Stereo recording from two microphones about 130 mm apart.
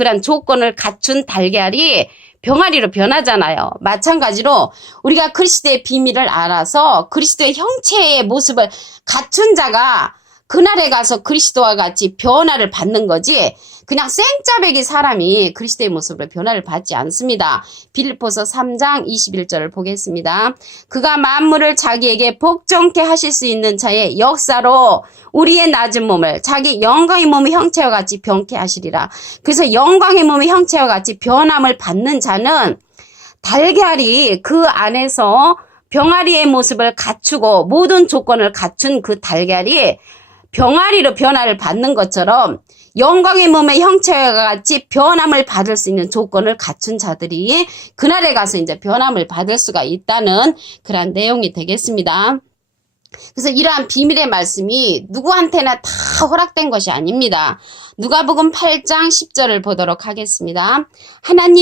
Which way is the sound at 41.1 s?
20° right (ahead or behind).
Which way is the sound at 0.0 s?
10° right (ahead or behind).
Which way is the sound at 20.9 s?
25° right (ahead or behind).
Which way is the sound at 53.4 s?
25° right (ahead or behind).